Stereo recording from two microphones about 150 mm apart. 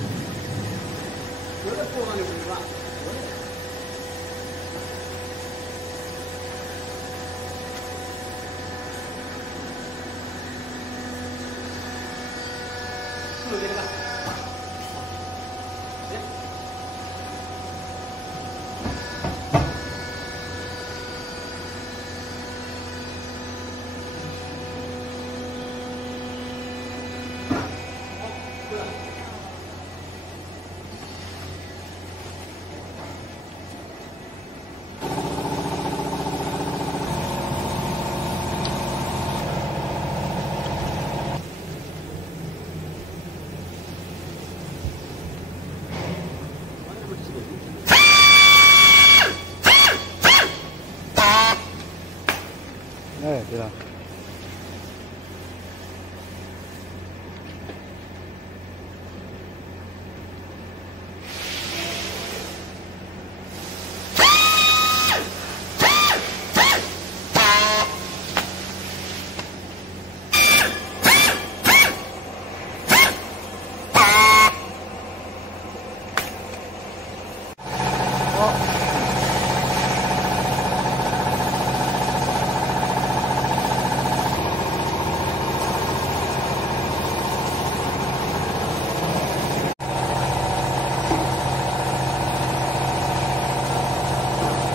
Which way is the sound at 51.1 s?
20° right (ahead or behind).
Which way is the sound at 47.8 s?
20° right (ahead or behind).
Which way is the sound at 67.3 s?
20° right (ahead or behind).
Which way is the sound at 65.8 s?
20° right (ahead or behind).